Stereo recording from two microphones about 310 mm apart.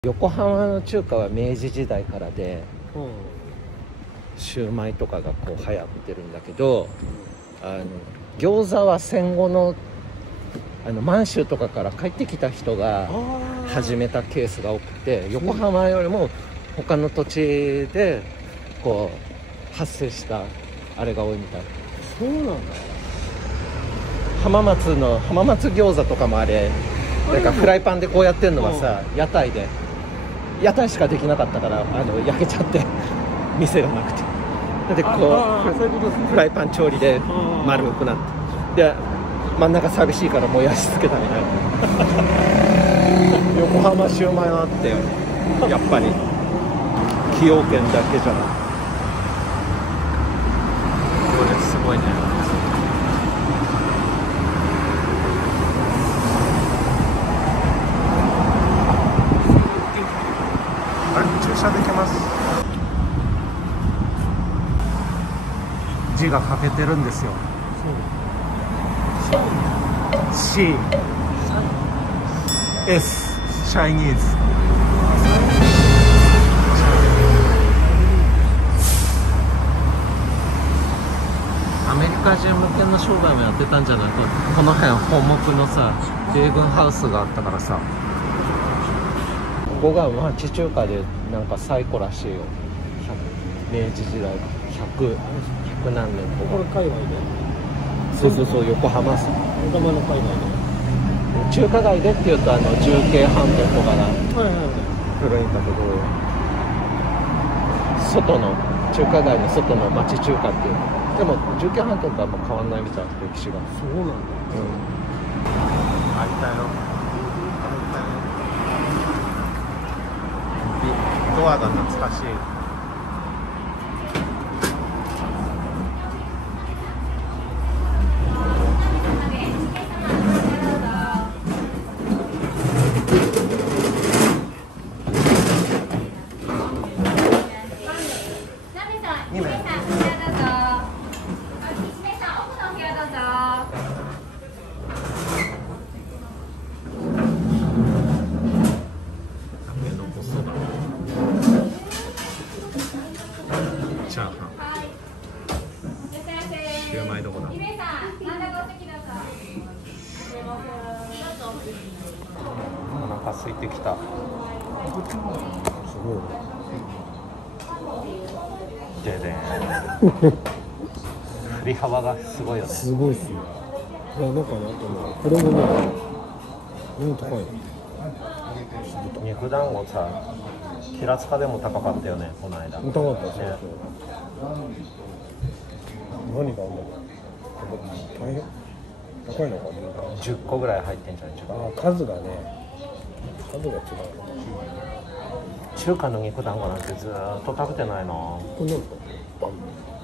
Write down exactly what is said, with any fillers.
横浜の中華は明治時代からで、うん、シューマイとかがこう流行ってるんだけど、うん、あの餃子は戦後のあの満州とかから帰ってきた人が始めたケースが多くて、横浜よりも他の土地でこう発生したあれが多いみたい。そうなんだ。浜松の浜松餃子とかもあれなんかフライパンでこうやってんのはさ、屋台で屋台しかできなかったから、あの焼けちゃって店がなくて、でこうフライパン調理で丸くなって、で真ん中寂しいからもやしつけたみたいな横浜シューマイがあってよ、やっぱり崎陽軒だけじゃない。これすごいね。駐車できます。字が欠けてるんですよ。シー エス シャイニーズ。アメリカ人向けの商売もやってたんじゃないか。この辺本木のさ米軍ハウスがあったからさ。ここが町中華でなんか最古らしいよ。明治時代ひゃく、ひゃく何年とか。これ界隈で。そうそうそう、横浜さ。横浜の界隈で。中華街でっていうとあの重慶飯店とかが古いんだけど、外の中華街の外の町中華っていう。でも重慶飯店とはもう変わんないみたいな歴史が。そうなんだ。うん。あいたよ。ドアが懐かしい。チャーハン。シューマイどこだ。お腹空いてきた。すごい。ででん。振り幅がすごいよね。すごいっすね。いやなんかね、これもね、うん高いね。肉団子さ、平塚でも高かったよね、この間。高かったね。何があんだろう。大変高いのかな。じゅっこぐらい入ってんじゃないですか。あ、数がね、数が違う。中華の肉団子なんてずーっと食べてないな。これなんですか。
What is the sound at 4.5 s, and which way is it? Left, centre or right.
Speech, centre.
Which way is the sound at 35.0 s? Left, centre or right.
Left.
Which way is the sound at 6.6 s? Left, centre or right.
Centre.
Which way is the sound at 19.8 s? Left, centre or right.
Centre.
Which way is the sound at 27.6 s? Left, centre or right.
Centre.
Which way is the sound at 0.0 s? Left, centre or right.
Centre.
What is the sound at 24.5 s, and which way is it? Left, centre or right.
Speech, centre.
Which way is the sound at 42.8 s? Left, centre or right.
Left.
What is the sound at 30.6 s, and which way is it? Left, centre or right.
Speech, centre.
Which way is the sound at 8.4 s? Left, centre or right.
Centre.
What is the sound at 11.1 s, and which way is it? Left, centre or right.
Speech, centre.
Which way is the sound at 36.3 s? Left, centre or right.
Centre.